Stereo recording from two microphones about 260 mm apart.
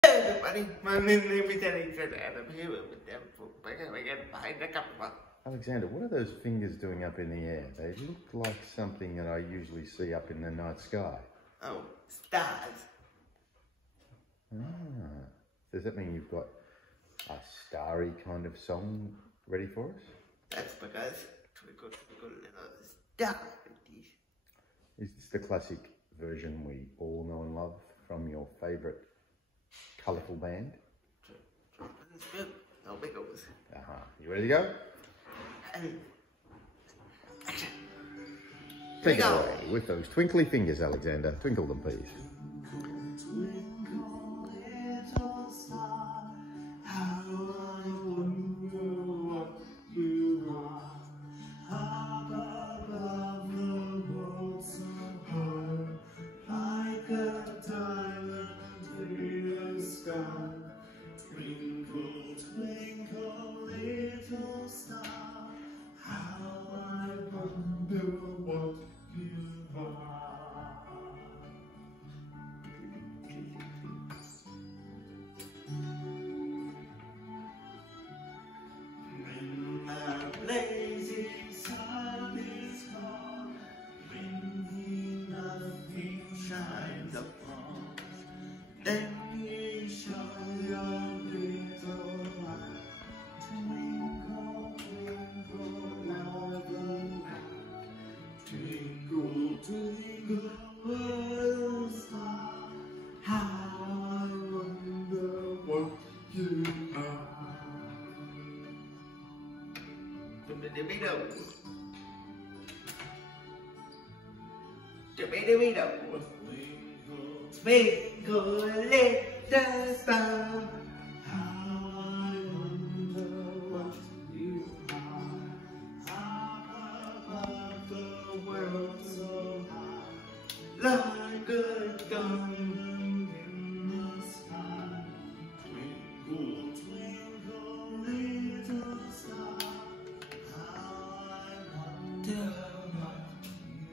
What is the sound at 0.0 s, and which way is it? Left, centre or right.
A man's voice, centre.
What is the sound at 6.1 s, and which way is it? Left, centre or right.
Speech, left.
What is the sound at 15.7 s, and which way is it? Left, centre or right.
Speech, centre.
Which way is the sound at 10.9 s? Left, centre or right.
Centre.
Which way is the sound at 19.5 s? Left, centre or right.
Centre.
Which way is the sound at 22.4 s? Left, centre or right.
Centre.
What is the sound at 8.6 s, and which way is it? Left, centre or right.
Speech, left.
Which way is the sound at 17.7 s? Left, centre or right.
Centre.